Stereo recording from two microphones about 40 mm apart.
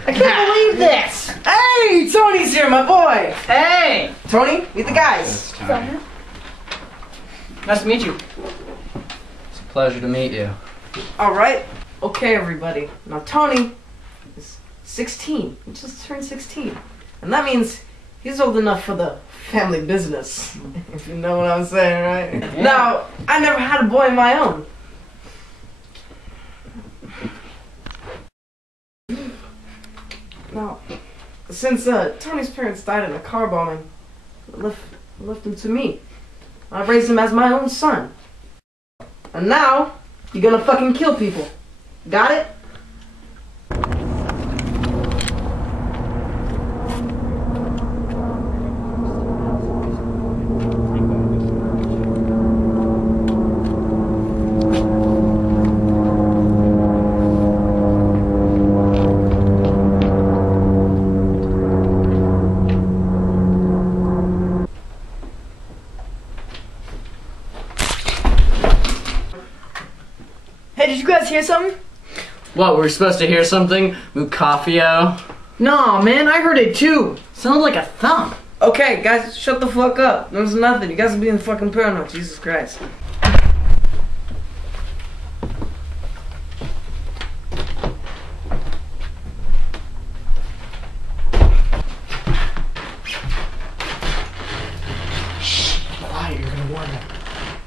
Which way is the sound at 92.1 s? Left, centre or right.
Centre.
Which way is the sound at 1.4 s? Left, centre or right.
Right.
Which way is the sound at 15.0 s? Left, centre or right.
Centre.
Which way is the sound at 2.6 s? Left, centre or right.
Right.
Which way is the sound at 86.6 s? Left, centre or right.
Centre.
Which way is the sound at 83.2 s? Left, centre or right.
Right.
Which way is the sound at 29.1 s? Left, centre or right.
Centre.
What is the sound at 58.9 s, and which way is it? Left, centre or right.
Music, right.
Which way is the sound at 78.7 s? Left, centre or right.
Centre.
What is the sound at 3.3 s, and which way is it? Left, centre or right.
Speech, centre.